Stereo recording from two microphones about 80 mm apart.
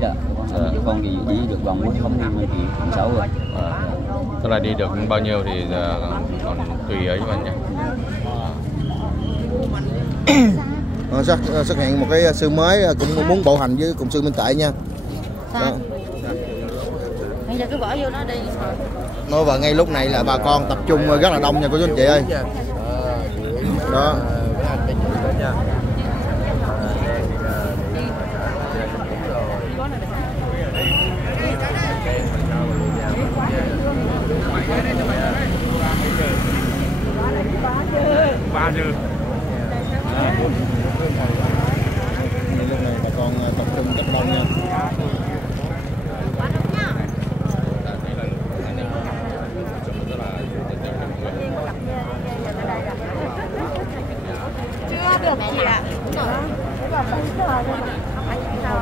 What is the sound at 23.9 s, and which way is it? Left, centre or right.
Speech, centre.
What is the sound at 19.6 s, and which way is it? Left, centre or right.
A man's voice, centre.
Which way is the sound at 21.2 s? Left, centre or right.
Centre.